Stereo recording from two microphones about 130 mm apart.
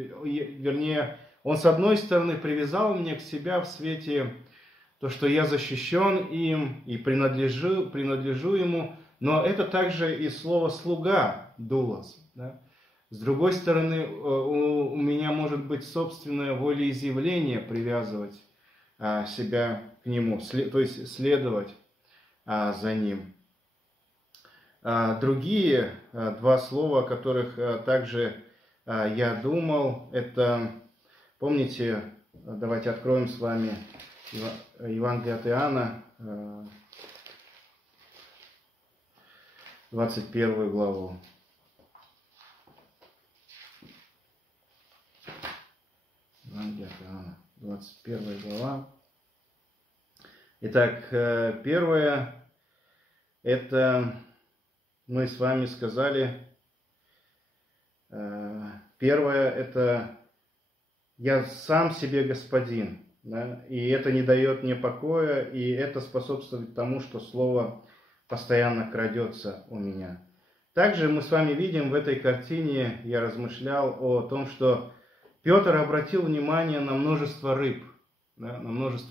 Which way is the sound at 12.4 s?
5° right (ahead or behind).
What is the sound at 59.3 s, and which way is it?
Speech, 10° right (ahead or behind).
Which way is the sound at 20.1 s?
Centre (ahead or behind).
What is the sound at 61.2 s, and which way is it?
Speech, 10° right (ahead or behind).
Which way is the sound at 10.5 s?
15° right (ahead or behind).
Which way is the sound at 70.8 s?
10° right (ahead or behind).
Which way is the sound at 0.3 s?
5° right (ahead or behind).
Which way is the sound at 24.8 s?
5° right (ahead or behind).